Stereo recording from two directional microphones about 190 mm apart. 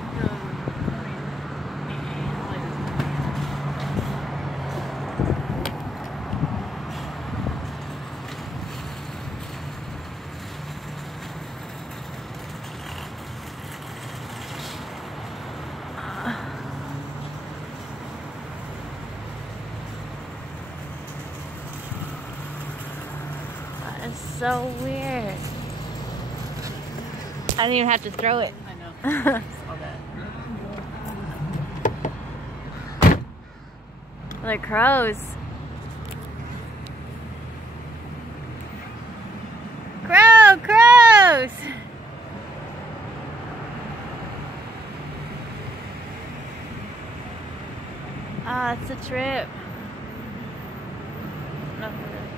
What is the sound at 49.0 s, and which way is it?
Speech, 5° right (ahead or behind).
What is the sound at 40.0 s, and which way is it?
Vehicle, 5° right (ahead or behind).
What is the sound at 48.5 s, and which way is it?
Vehicle, centre (ahead or behind).